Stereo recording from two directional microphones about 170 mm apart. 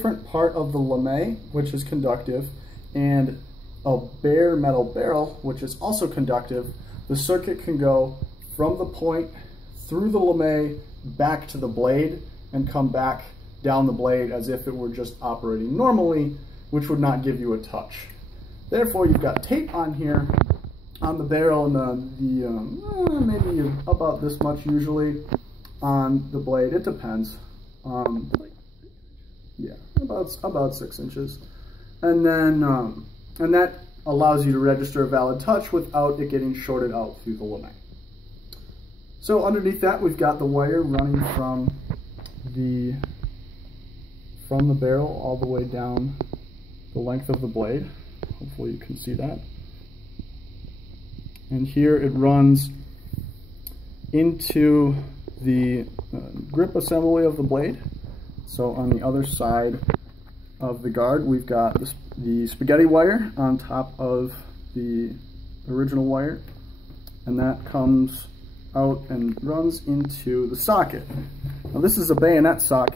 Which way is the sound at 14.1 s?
15° right (ahead or behind).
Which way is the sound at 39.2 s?
25° right (ahead or behind).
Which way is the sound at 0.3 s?
25° right (ahead or behind).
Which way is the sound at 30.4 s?
20° right (ahead or behind).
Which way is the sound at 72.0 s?
20° right (ahead or behind).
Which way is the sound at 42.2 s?
30° right (ahead or behind).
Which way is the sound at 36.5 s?
25° right (ahead or behind).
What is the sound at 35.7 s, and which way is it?
Speech, 10° right (ahead or behind).